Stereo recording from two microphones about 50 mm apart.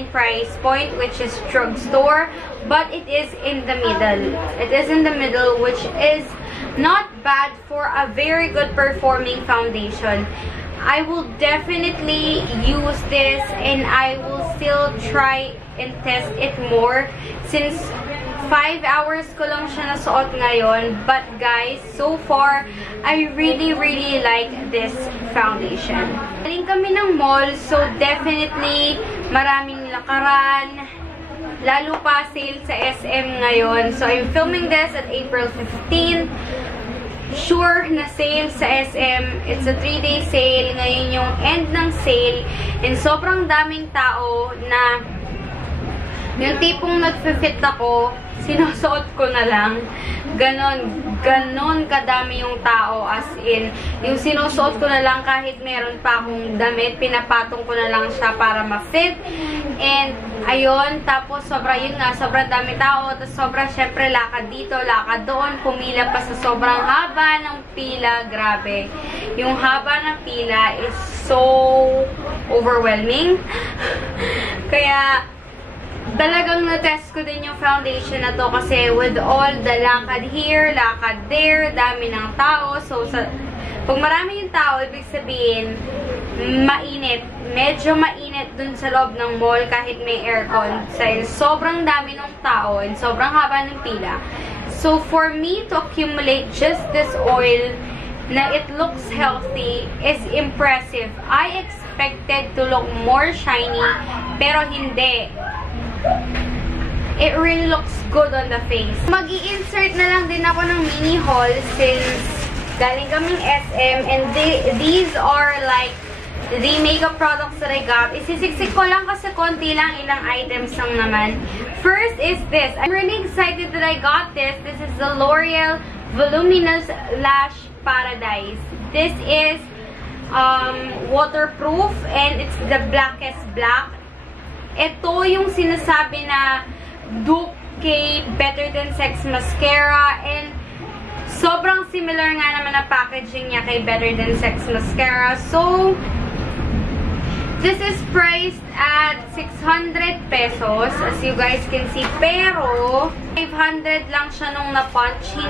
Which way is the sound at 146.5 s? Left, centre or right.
Left.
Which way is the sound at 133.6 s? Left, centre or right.
Centre.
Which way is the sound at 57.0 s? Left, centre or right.
Centre.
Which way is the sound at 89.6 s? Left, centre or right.
Centre.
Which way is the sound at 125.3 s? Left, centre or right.
Centre.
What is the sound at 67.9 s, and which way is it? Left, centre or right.
A woman's voice, right.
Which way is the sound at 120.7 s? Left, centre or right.
Right.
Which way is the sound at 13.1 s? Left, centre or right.
Right.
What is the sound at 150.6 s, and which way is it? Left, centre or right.
A woman's voice, right.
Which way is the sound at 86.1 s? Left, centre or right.
Right.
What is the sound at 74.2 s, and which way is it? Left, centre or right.
Speech, right.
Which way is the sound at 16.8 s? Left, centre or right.
Right.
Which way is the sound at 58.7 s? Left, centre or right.
Centre.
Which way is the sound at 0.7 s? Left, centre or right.
Right.